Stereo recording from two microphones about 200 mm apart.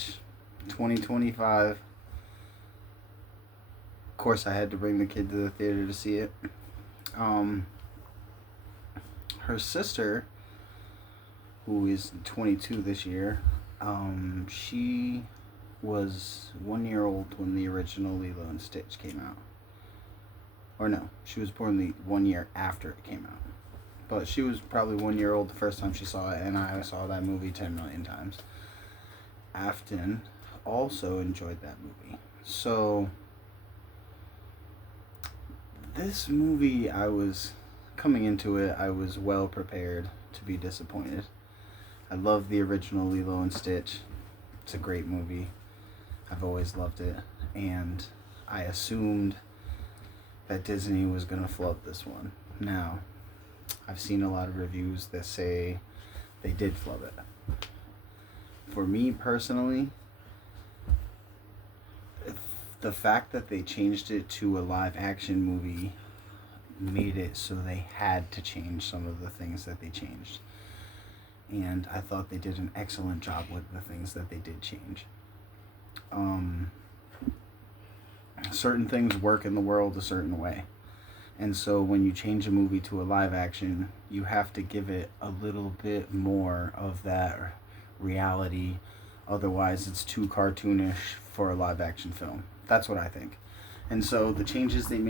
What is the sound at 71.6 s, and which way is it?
Speech, 50° left (ahead or behind).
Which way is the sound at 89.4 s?
45° left (ahead or behind).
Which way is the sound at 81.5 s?
30° left (ahead or behind).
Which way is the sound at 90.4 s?
50° left (ahead or behind).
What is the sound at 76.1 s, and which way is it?
Speech, 40° left (ahead or behind).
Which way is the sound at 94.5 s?
50° left (ahead or behind).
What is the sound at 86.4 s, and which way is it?
Speech, 45° left (ahead or behind).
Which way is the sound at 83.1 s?
50° left (ahead or behind).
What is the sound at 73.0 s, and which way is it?
Speech, 45° left (ahead or behind).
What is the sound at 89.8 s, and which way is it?
Speech, 30° left (ahead or behind).